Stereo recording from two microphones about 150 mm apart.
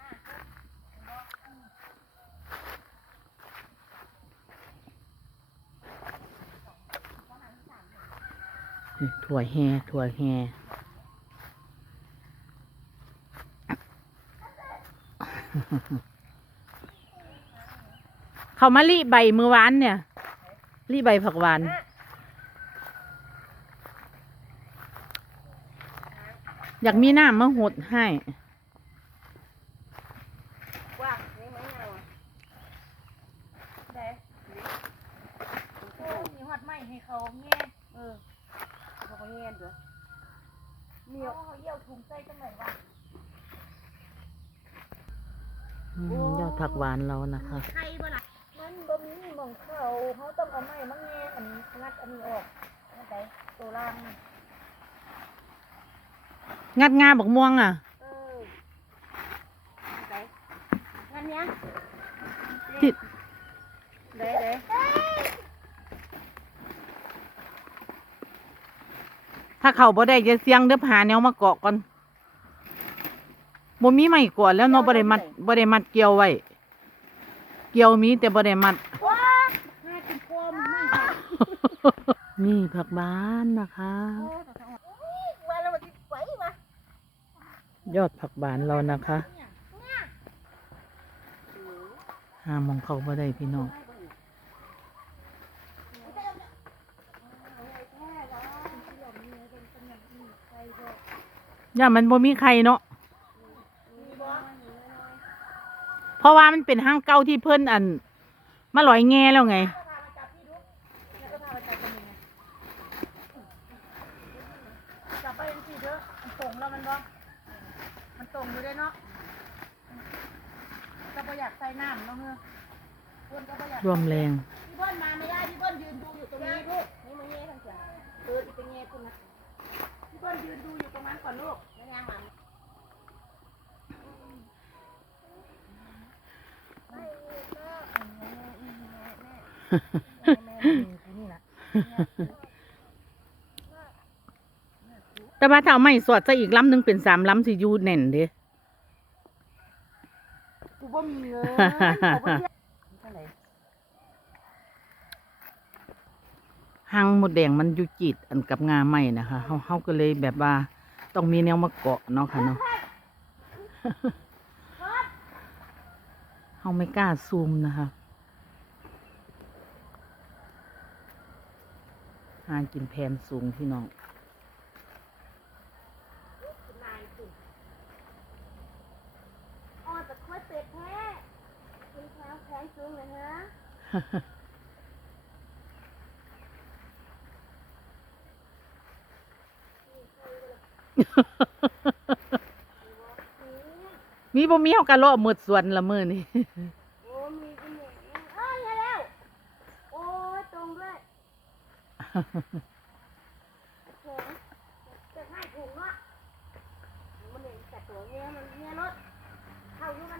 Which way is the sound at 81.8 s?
Centre (ahead or behind).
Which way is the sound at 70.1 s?
15° right (ahead or behind).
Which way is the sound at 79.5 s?
55° left (ahead or behind).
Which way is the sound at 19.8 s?
10° left (ahead or behind).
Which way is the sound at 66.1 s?
50° left (ahead or behind).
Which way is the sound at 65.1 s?
70° right (ahead or behind).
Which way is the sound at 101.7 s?
10° left (ahead or behind).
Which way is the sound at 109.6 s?
35° left (ahead or behind).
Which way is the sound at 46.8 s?
Centre (ahead or behind).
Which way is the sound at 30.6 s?
55° right (ahead or behind).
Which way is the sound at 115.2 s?
25° left (ahead or behind).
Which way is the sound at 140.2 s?
Centre (ahead or behind).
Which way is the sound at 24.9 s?
5° left (ahead or behind).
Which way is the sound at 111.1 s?
40° left (ahead or behind).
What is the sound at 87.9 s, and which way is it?
Speech, centre (ahead or behind).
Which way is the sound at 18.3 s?
10° left (ahead or behind).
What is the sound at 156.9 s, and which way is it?
Speech, 10° left (ahead or behind).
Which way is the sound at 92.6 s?
15° left (ahead or behind).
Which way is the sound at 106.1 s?
5° left (ahead or behind).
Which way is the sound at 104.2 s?
45° left (ahead or behind).